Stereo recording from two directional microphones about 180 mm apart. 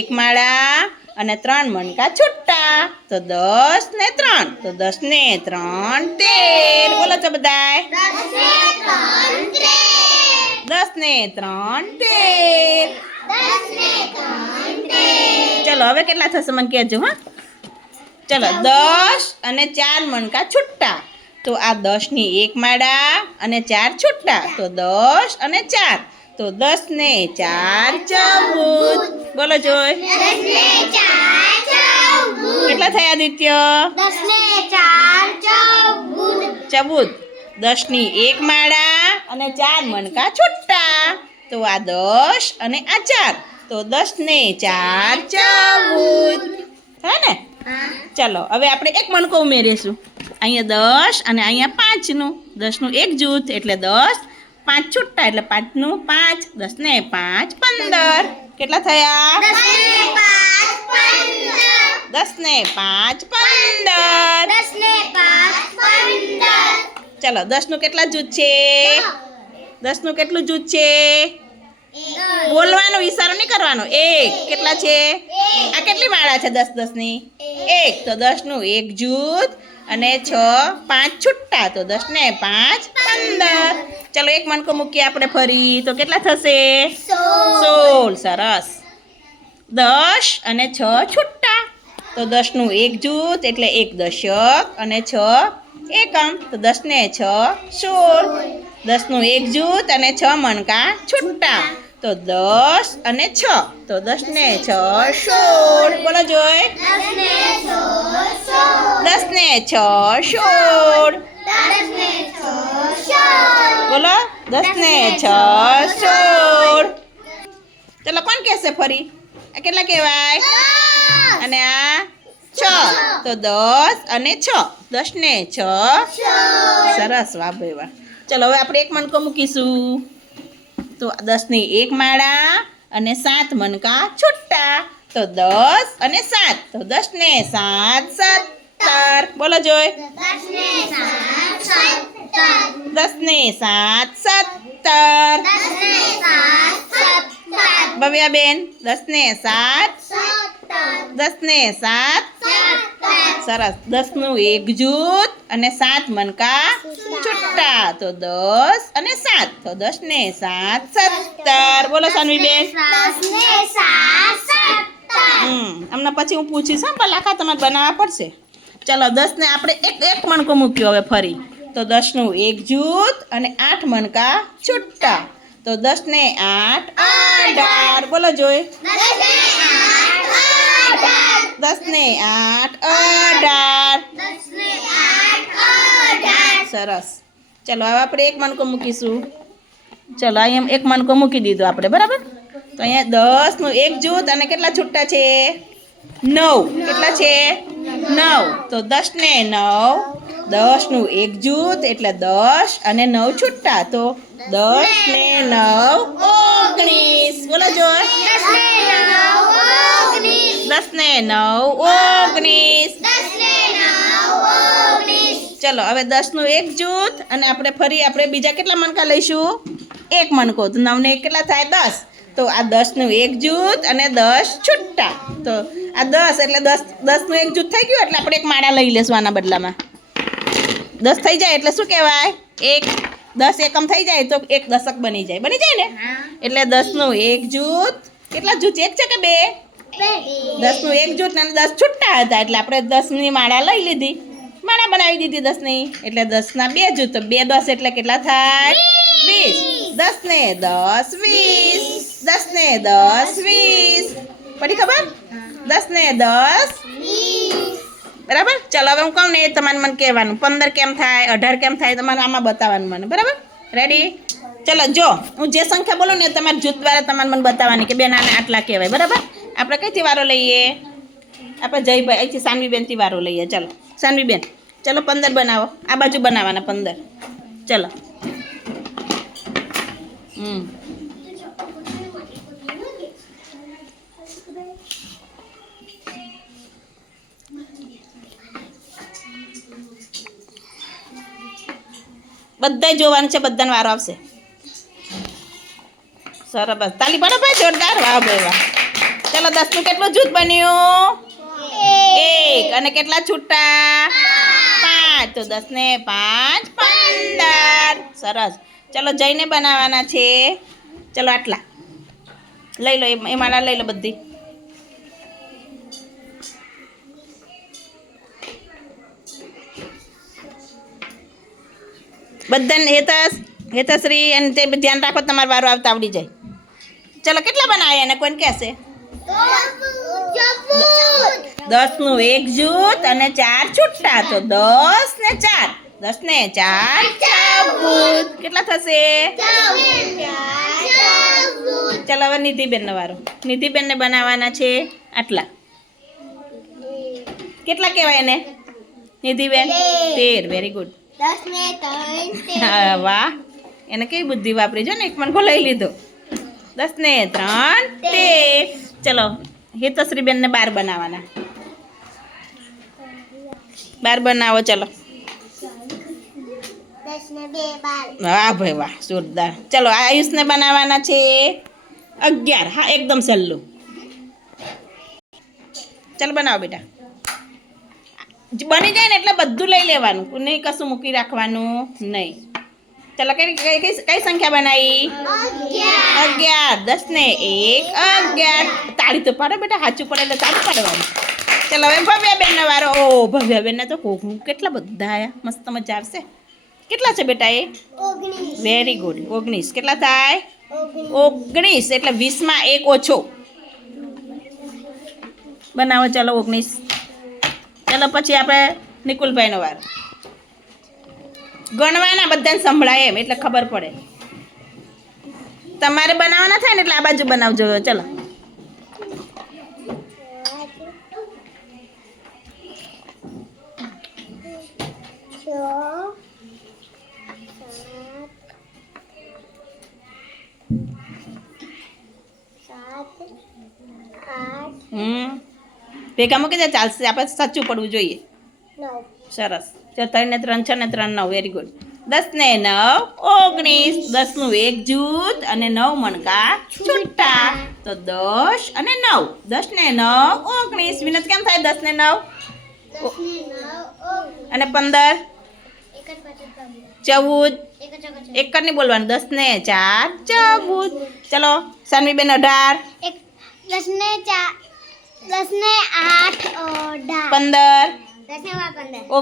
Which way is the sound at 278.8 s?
15° left (ahead or behind).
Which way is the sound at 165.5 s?
15° right (ahead or behind).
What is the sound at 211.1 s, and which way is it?
Speech, centre (ahead or behind).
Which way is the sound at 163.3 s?
25° left (ahead or behind).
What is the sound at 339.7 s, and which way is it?
A child's voice, 20° right (ahead or behind).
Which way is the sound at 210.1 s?
50° right (ahead or behind).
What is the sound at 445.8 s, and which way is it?
A child's voice, 10° left (ahead or behind).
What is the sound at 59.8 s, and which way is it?
Child singing, 55° right (ahead or behind).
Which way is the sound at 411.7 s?
5° left (ahead or behind).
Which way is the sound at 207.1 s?
20° right (ahead or behind).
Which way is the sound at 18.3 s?
Centre (ahead or behind).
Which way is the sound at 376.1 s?
5° right (ahead or behind).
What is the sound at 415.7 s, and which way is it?
A woman's voice, centre (ahead or behind).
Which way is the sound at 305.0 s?
Centre (ahead or behind).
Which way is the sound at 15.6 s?
10° right (ahead or behind).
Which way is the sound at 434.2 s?
15° right (ahead or behind).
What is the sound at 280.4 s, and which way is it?
Speech, 5° left (ahead or behind).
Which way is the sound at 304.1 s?
65° left (ahead or behind).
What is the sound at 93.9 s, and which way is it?
A woman's voice, centre (ahead or behind).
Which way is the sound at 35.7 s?
40° right (ahead or behind).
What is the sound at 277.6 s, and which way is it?
Speech, 5° right (ahead or behind).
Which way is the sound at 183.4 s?
5° right (ahead or behind).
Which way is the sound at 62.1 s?
Centre (ahead or behind).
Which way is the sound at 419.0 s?
10° right (ahead or behind).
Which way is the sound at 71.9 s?
85° left.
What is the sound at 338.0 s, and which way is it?
A woman's voice, 5° left (ahead or behind).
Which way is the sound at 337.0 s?
55° left (ahead or behind).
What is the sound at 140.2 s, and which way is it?
A child's voice, 65° right (ahead or behind).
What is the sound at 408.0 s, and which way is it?
A woman's voice, 10° right (ahead or behind).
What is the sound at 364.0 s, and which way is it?
A child's voice, 5° left (ahead or behind).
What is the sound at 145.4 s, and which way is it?
Child singing, 60° right (ahead or behind).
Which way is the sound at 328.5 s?
5° right (ahead or behind).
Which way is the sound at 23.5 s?
Centre (ahead or behind).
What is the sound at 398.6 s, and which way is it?
A child's voice, centre (ahead or behind).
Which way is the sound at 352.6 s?
10° left (ahead or behind).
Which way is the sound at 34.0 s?
30° right (ahead or behind).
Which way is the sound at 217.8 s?
35° right (ahead or behind).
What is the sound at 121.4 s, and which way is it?
A woman's voice, 5° right (ahead or behind).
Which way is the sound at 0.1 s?
5° left (ahead or behind).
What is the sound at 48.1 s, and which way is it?
A woman's voice, 10° right (ahead or behind).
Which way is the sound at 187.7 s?
15° right (ahead or behind).